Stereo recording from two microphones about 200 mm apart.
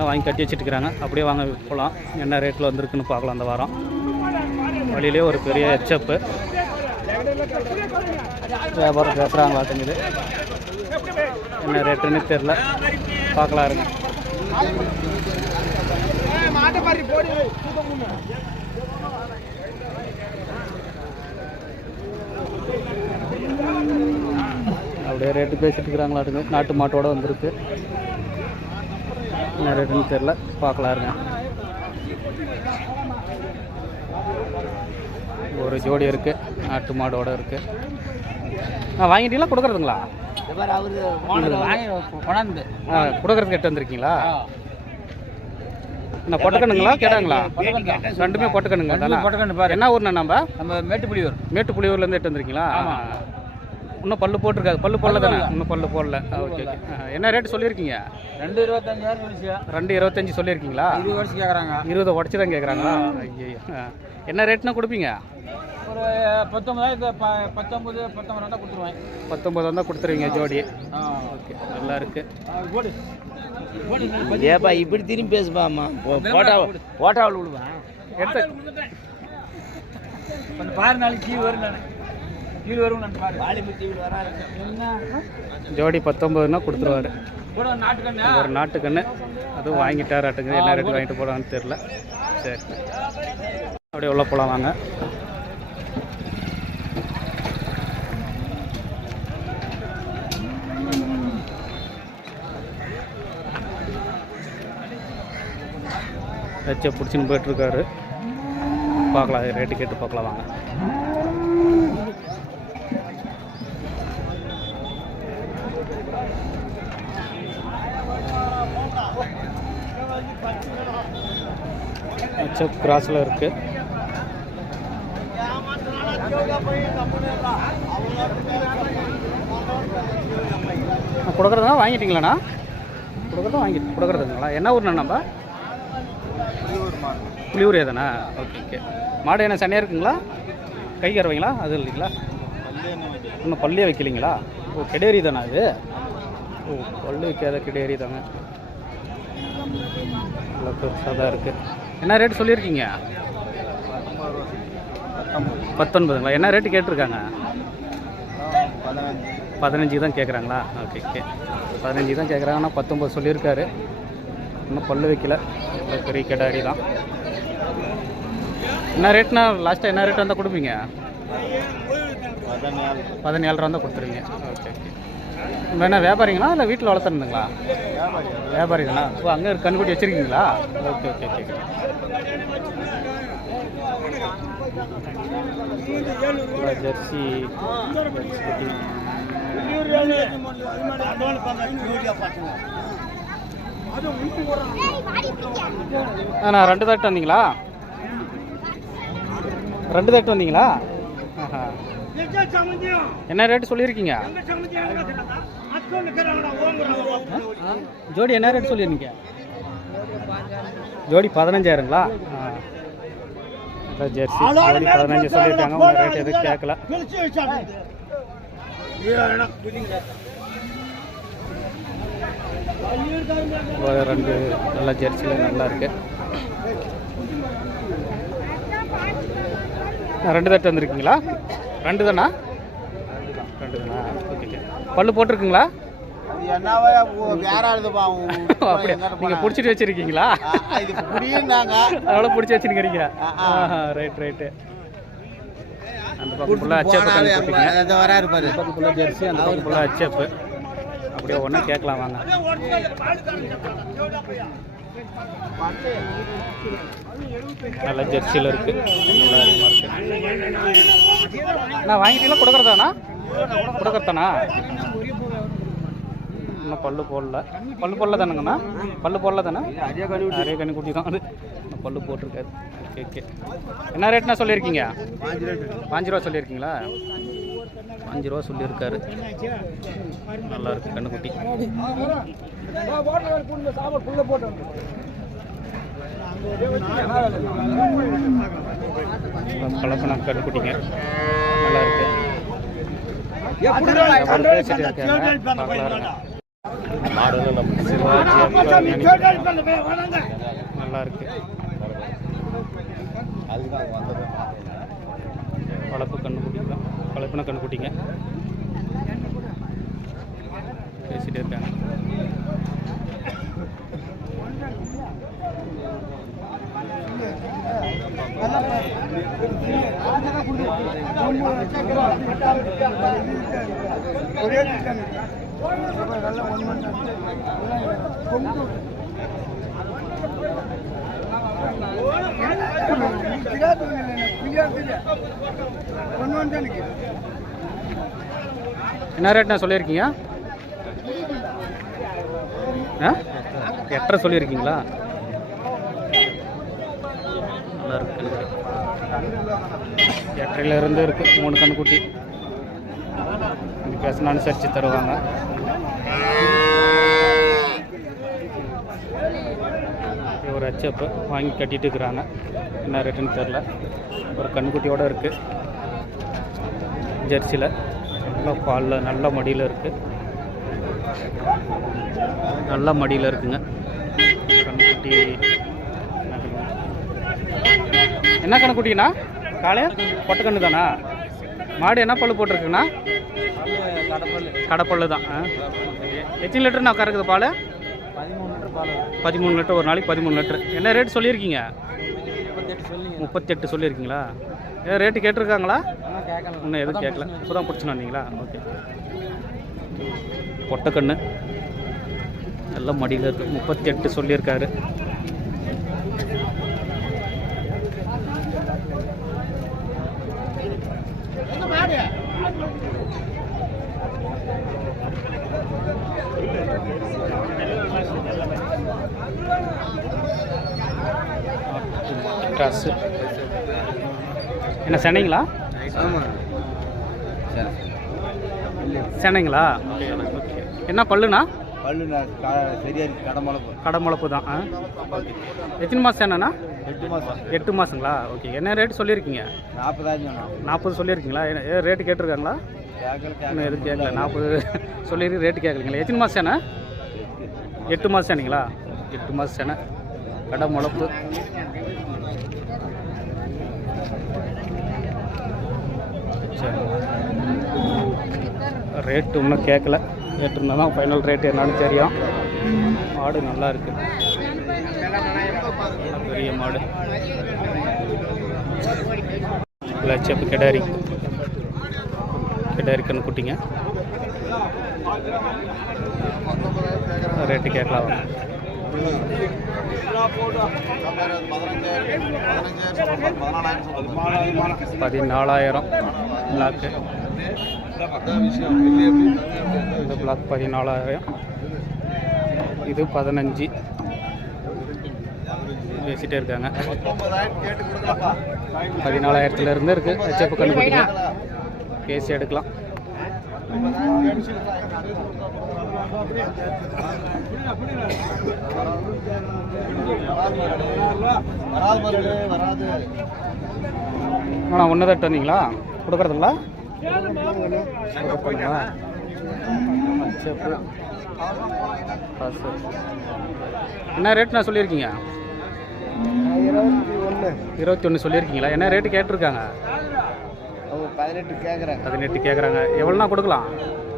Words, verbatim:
வாங்கி கட்டி வச்சுட்டு இருக்கிறாங்க. அப்படியே வாங்க போகலாம், என்ன ரேட்டில் வந்துருக்குன்னு பார்க்கலாம். அந்த வாரம் வழியிலே ஒரு பெரிய ஹெச்எப்பு வியாபாரம் பேசுகிறாங்க பார்த்துங்குது. என்ன ரேட்டுன்னு தெரில, பார்க்கலாம் இருங்க. அப்படியே ரேட்டு பேசிட்டு இருக்கிறாங்களாட்டுங்க. நாட்டு மாட்டோட வந்துருக்கு. என்ன ரேட்டுன்னு தெரில, பார்க்கலாம் இருங்க. ஒரு ஜோடி இருக்குது, நாட்டு மாடோட இருக்குது. ஆ வாங்கிட்டீங்களா கொடுக்குறதுங்களா? கொண்டாந்து கொடுக்குறதுக்கு எட்டு வந்துருக்கீங்களா? என்ன பொட்டக்கண்ணுங்களா கேட்டாங்களா? ரெண்டுமே பொட்டக்கண்ணுங்க தானே? பொட்டக்கண்ணு பாரு. என்ன ஊர்ண்ணா? நம்ம நம்ம மேட்டுப்புலியூர். மேட்டுப்புலியூர்லேருந்து எட்டு வந்துருக்கீங்களா? இன்னும் பல்லு போட்டிருக்காது. பல்லு போடல தானே? இன்னும் பல்லு போடல. Okay okay. என்ன ரேட்டு சொல்லியிருக்கீங்க? ரெண்டு இருபத்தஞ்சாயிரம். ரெண்டு இருபத்தஞ்சி சொல்லியிருக்கீங்களா? இருபது வருஷம் கேட்குறாங்க. இருபது உடச்சி தான் கேட்குறாங்களா? ஐயோ. என்ன ரேட்னா கொடுப்பீங்க? ஒரு பத்தொம்பதாயிரத்து பத்தொம்பது பத்தொம்பது தான் கொடுத்துருவேன். பத்தொம்பது தான் கொடுத்துருவீங்க ஜோடி. ஓகே, நல்லா இருக்கு. ஏப்பா இப்படி திரும்பி பேசுப்பாம்மா. போட்டா போட்டாவில் விடுவேன். எடுத்து பாரு, நாளைக்கு கீழ் வரும். நான் கீழ் வரும். நான் பாரு வாலிபத்தி வராது. ஜோடி பத்தொம்பதுன்னா கொடுத்துருவாரு. ஒரு நாட்டுக்கண்ணு அதுவும் வாங்கிட்டார் ஆட்டுங்க. என்ன ரேட்டு வாங்கிட்டு போடான்னு தெரில. சரி, அப்படியே உள்ள போகலாம் வாங்க. ஹெச்சை பிடிச்சின்னு போயிட்டுருக்காரு. பார்க்கலாம், ரேட்டு கேட்டு பார்க்கலாம் வாங்க. ஹெச்எப் கிராஸில் இருக்குது. கொடுக்குறதுனா வாங்கிட்டீங்களாண்ணா? கொடுக்குறதும் வாங்கி கொடுக்குறதுங்களா? என்ன ஊர்ண்ணா? நம்ம புலியூர் ஏதாண்ணா? Okay okay. மாடு என்ன சனியாக இருக்குங்களா? கை கறவைங்களா? அது இல்லைங்களா? இன்னும் பல்லே வைக்கலிங்களா? ஓ, கிடேரி தானே அது? ஓ, பல்லு வைக்காத கிடேரி தாங்க. நல்லா பெருசாக தான் இருக்குது. என்ன ரேட்டு சொல்லியிருக்கீங்க? பத்தொன்பதுங்களா? என்ன ரேட்டு கேட்டிருக்காங்க? பதினஞ்சு தான் கேட்குறாங்களா? Okay okay. பதினஞ்சு தான் கேட்குறாங்கன்னா பத்தொம்பது சொல்லியிருக்காரு. இன்னும் பல்லு வைக்கல. பெரிய கிடாரி தான். என்ன ரேட்னா லாஸ்ட்டாக என்ன ரேட் வந்தால் கொடுப்பீங்க? பதினேழு ரூபா தான் கொடுத்துருவீங்க. Okay okay. நம்ம என்ன வியாபாரிங்களா இல்லை வீட்டில் வளர்த்துருந்துங்களா? வியாபாரி தானா? ஓ, அங்கே கண்ணுக்குட்டி வச்சுருக்கீங்களா? Okay okay okay. ஜெர்சி அண்ணா ரெண்டு தட்டு வந்தீங்களா? ரெண்டு தட்டு வந்தீங்களா? என்ன ரேட்டு சொல்லியிருக்கீங்க? ஜோடி என்ன ரேட்டு சொல்லியிருக்கீங்க? ஜோடி பதினஞ்சாயிரங்களா? ஜெர்சி ஜோடி பதினஞ்சு சொல்லியிருக்காங்க. உங்கள் ரேட் எதுவும் கேட்கல. ரெண்டு நல்லா ஜெர்சியில் நல்லா இருக்கு. ரெண்டு தட்டு வந்துருக்கீங்களா? ரெண்டு தானா? ரெண்டு தானா? ஓகே. பல்லு போட்டிருக்குங்களா? அப்படியே நீங்கள் பிடிச்சிட்டு வச்சுருக்கீங்களா? அதனால பிடிச்சி வச்சுருக்கிறீங்க. Right right. அந்த பக்கம் ஃபுல்லாக அச்சேப்பு அந்த பக்கம் ஃபுல்லாக ஜெர்சி, அந்த பக்கம் ஃபுல்லாக அச்சேப்பு. அப்படியே ஒன்றா கேட்கலாம் வாங்க. நல்லா ஜெர்சியில் இருக்குது. நல்லா அதிகமாக இருக்குது. நான் வாங்கிட்டீங்களா? கொடுக்குறதாண்ணா? கொடுக்குறதாண்ணா? இன்னும் பல்லு போடல. பல்லு போடல தானுங்கண்ணா? பல்லு போடல தானே? நிறைய கண்ணி குட்டி தான் அது. பல்லு போட்டிருக்காது. Okay okay. என்ன ரேட்னா சொல்லியிருக்கீங்க? பாஞ்சு ரூபா சொல்லியிருக்கீங்களா? அஞ்சு ரூபா சொல்லியிருக்காரு. நல்லா இருக்கு கண்ணுக்குட்டி. பழப்பணம் கண்ணுக்குட்டிங்க நல்லா இருக்கு. மாடு நம்ம சிவாஜி நல்லா இருக்கு. வளர்ப்பு கண்ணுக்குட்டி தான், வளர்ப்பின கண்ணுக்குட்டிங்க பேசிகிட்டே இருக்காங்க. என்ன ரேட்னா சொல்லியிருக்கீங்க? எட்டரை சொல்லியிருக்கீங்களா? நல்லா இருக்கு. எட்டரையில இருந்து இருக்கு மூணு கண்ணுக்குட்டி. பேசினா அனுசரித்து தருவாங்க. ஒரு அச்சப்பு வாங்கி கட்டிட்டு இருக்கிறாங்க. என்ன ரேட்டுன்னு தெரில. ஒரு கண்ணுக்குட்டியோடு இருக்குது. ஜெர்சியில் நல்லா பாலில் நல்ல மடியில் இருக்குது. நல்ல மடியில் இருக்குங்க கண்ணுக்குட்டி. என்ன கண்ணுக்குட்டிங்கண்ணா? காலையில் பொட்டக்கண்ணு தானா? மாடு என்ன பல்லு போட்டிருக்குண்ணா? கடைப்பல்லு தான். எத்தனை லிட்டருண்ணா கறக்குது பால்? பதிமூணு லிட்டர் ஒரு நாளைக்கு பதிமூணு லிட்டர். என்ன ரேட் சொல்லியிருக்கீங்க? முப்பத்தெட்டு சொல்லியிருக்கீங்களா? ஏன் ரேட்டு கேட்டிருக்காங்களா? இன்னும் எதுவும் கேட்கல. இப்போ தான் பிடிச்சின்னு வந்தீங்களா? ஓகே. பொட்டக்கண்ணு எல்லாம் மடியில் இருக்குது. முப்பத்தெட்டு சொல்லியிருக்காரு. காசு என்ன சென்னைங்களா? சென்னைங்களா? என்ன பல்லுண்ணா? பல்லு சரியா கடமுளப்பு. கடமுளப்பு தான். எத்தனை மாதம் சென்னைண்ணா? எட்டு மாதம். எட்டு மாதங்களா? ஓகே. என்ன ரேட்டு சொல்லியிருக்கீங்க? நாற்பதாயிரம். நாற்பது சொல்லியிருக்கீங்களா? ஏ ரேட்டு கேட்டிருக்காங்களா? இன்னும் எதுவும் கேட்கல. நாற்பது சொல்லியிருக்கு, ரேட்டு கேட்கலீங்களா? எத்தனை மாதம் சென்னை? எட்டு மாதம் சென்னைங்களா? எட்டு மாதம் சென்னை கடமுளப்பு. சரி, ரேட்டு இன்னும் கேட்கல. ரேட்டு இருந்தால் தான் ஃபைனல் ரேட்டு என்னன்னு தெரியும். மாடு நல்லா இருக்குது. பெரிய மாடு. லட்சப்பு கிடாரி. கிடாரி கண்ணு குட்டிங்க. ரேட்டு கேட்கலாம். பதினாலாயிரம் பிளாக்கு. இந்த பிளாக் பதினாலாயிரம். இது பதினஞ்சு. பேசிகிட்டே இருக்காங்க. பதினாலாயிரத்துலேருந்து இருக்குது ஹெச்எஃப் கண்டுபிடிங்க. பேசி எடுக்கலாம். அண்ணா ஒன்று தான் வந்தீங்களா? கொடுக்குறதுங்களா? கொடுக்குறீங்களா? என்ன ரேட் நான் சொல்லியிருக்கீங்க? இருபத்தி ஒன்று சொல்லியிருக்கீங்களா? என்ன ரேட்டு கேட்டிருக்காங்க? பதினெட்டு கேட்குறாங்க. பதினெட்டு கேட்குறாங்க. எவ்வளோனா கொடுக்கலாம்?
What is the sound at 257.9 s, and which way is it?
A man's voice, 5° right (ahead or behind).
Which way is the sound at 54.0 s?
Centre (ahead or behind).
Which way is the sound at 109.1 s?
10° left (ahead or behind).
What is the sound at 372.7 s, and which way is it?
Speech, centre (ahead or behind).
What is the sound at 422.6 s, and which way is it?
Speech, centre (ahead or behind).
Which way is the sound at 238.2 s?
Centre (ahead or behind).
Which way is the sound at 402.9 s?
5° left (ahead or behind).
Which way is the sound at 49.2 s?
20° right (ahead or behind).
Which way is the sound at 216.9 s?
35° right (ahead or behind).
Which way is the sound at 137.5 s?
5° left (ahead or behind).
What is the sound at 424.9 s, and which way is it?
Speech, 5° left (ahead or behind).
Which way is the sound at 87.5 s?
55° right (ahead or behind).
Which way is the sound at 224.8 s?
5° left (ahead or behind).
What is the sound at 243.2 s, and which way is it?
A man's voice, 30° right (ahead or behind).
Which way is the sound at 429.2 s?
10° left (ahead or behind).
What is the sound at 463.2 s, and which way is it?
Speech, 10° left (ahead or behind).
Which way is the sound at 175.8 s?
Centre (ahead or behind).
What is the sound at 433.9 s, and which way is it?
Speech, 15° left (ahead or behind).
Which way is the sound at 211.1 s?
20° left (ahead or behind).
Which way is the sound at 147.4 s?
10° left (ahead or behind).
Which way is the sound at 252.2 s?
55° right (ahead or behind).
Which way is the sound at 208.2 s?
30° left (ahead or behind).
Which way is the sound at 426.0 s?
55° left (ahead or behind).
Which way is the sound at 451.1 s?
35° right (ahead or behind).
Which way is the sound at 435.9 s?
10° left (ahead or behind).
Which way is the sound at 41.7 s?
5° right (ahead or behind).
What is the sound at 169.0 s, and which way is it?
Speech, 5° right (ahead or behind).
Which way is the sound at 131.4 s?
10° left (ahead or behind).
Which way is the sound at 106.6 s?
10° left (ahead or behind).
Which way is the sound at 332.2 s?
60° left (ahead or behind).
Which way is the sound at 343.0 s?
5° left (ahead or behind).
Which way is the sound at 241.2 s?
20° right (ahead or behind).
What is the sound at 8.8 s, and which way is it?
Speech, 15° left (ahead or behind).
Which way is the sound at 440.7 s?
15° left (ahead or behind).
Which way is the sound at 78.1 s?
10° right (ahead or behind).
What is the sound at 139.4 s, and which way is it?
Speech, centre (ahead or behind).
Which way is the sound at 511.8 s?
35° right (ahead or behind).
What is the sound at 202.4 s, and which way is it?
Speech, 50° right (ahead or behind).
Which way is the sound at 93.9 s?
5° left (ahead or behind).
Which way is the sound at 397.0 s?
5° left (ahead or behind).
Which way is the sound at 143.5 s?
10° left (ahead or behind).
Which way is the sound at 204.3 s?
55° right (ahead or behind).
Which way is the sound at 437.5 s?
10° left (ahead or behind).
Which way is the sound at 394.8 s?
Centre (ahead or behind).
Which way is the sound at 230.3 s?
5° left (ahead or behind).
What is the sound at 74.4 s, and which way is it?
A man's voice, 45° left (ahead or behind).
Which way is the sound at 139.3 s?
Centre (ahead or behind).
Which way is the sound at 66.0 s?
15° right (ahead or behind).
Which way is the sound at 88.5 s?
5° right (ahead or behind).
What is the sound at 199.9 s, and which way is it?
Speech, 15° left (ahead or behind).